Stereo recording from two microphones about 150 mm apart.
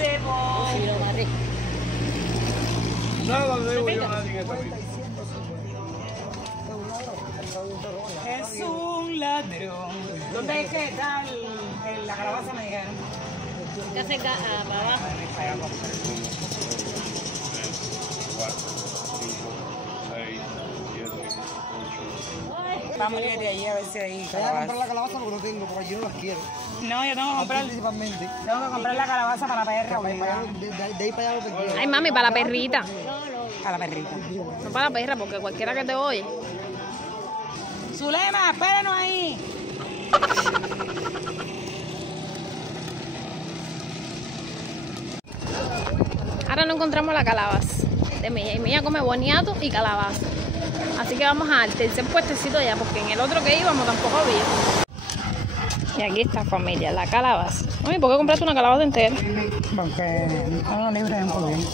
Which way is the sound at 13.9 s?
60° right (ahead or behind).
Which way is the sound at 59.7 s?
35° left (ahead or behind).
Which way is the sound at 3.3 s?
5° left (ahead or behind).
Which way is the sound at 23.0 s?
25° left (ahead or behind).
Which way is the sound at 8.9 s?
15° left (ahead or behind).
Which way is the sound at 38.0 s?
25° left (ahead or behind).